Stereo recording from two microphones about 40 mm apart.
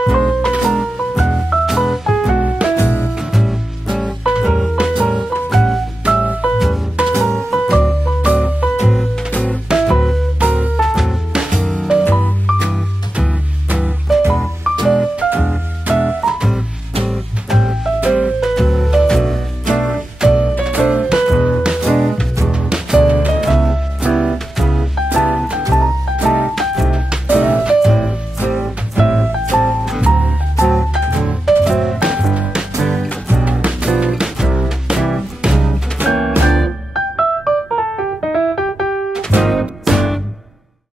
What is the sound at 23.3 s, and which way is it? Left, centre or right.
Music, centre.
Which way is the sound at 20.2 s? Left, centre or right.
Centre.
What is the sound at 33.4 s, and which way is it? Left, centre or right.
Music, right.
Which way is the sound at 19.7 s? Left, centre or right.
Centre.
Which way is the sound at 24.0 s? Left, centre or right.
Right.